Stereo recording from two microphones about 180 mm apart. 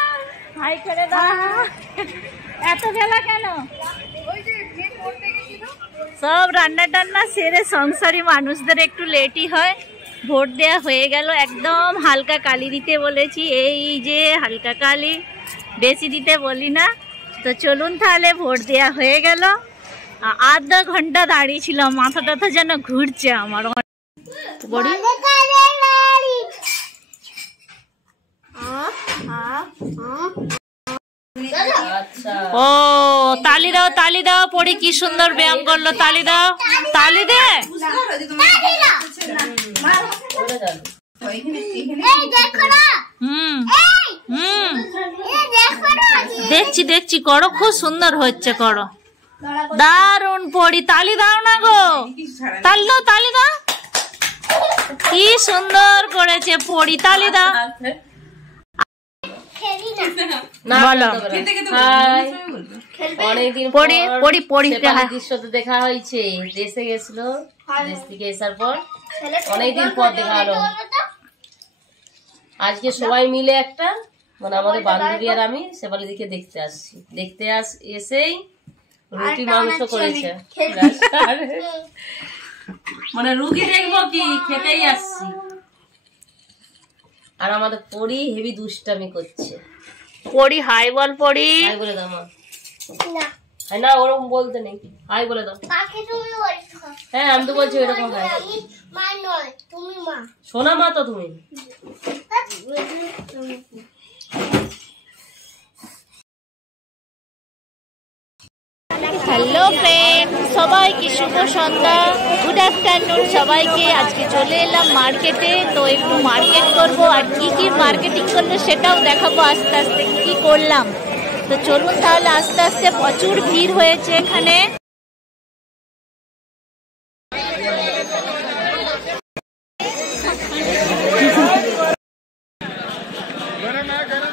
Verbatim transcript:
High করে দাও। এত বেলা কেন? সব রান্না টান্না সেরে সংসারী মানুষদের একটু লেটই হয়। ভোট দেয়া হয়ে গেল, একদম হালকা কালি দিতে বলেছি, এই যে হালকা কালি, বেশি দিতে বলি না। তো চলুন তাহলে, ভোট দেয়া হয়ে গেল। আধা ঘন্টা দাঁড়িয়ে ছিল, মাথা টাথা যেন ঘুরছে আমার। ও তালি দাও, তালি দাও, পড়ি কি সুন্দর ব্যায়াম করলো। তালি দাও, তালি দে। হুম হুম দেখছি দেখছি, করো, খুব সুন্দর হচ্ছে, করো, দারুন পড়ি। তালি দাও না গো, তালি দাও, তালি দাও, কি সুন্দর করেছে পড়ি, তালি দাও। দেখা হয়েছে, দেশে গেছিল, দেশ থেকে আসার পর অনেকদিন পর দেখা হলো। আজকে সবাই মিলে একটা, মানে আমাদের বান্ধবী আর আমি শেফালি দিকে দেখতে আসছি। দেখতে আস এসেই রুটি মাংস করেছে, মানে রুগী দেখবো কি, খেতেই আসছি। আর আমাদের পরি হেভি দুষ্টামি করছে। পরি হাই বল, পরি হাই বলে দাও। মা না না, ওরকম বলতে নেই, হাই বলে দাও। হ্যাঁ আমি তো বলছি এরকম হাই। সোনা মা তো তুমি। হ্যালো ফ্রেন্ড, সবাইকে শুভ সন্ধ্যা, গুড আফটারনুন সবাইকে। আজকে চলে এলাম মার্কেটে, তো একটু মার্কেট করব, আর কি কি মার্কেটিং করলো সেটাও দেখাবো আস্তে আস্তে কি কি করলাম। তো চলুন তাহলে আস্তে আস্তে। প্রচুর ভিড় হয়েছে এখানে।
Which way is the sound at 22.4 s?
10° right (ahead or behind).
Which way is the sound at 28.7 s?
20° right (ahead or behind).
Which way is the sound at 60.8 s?
10° right (ahead or behind).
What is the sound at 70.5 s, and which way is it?
A child's voice, centre (ahead or behind).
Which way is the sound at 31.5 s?
50° left (ahead or behind).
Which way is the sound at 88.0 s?
35° right (ahead or behind).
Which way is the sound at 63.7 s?
5° right (ahead or behind).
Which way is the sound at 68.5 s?
20° right (ahead or behind).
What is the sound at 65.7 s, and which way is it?
A woman's voice, 20° right (ahead or behind).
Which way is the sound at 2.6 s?
Centre (ahead or behind).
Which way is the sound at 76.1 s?
60° right (ahead or behind).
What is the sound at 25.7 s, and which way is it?
Child singing, 20° right (ahead or behind).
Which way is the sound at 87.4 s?
20° right (ahead or behind).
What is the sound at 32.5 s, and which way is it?
Speech, centre (ahead or behind).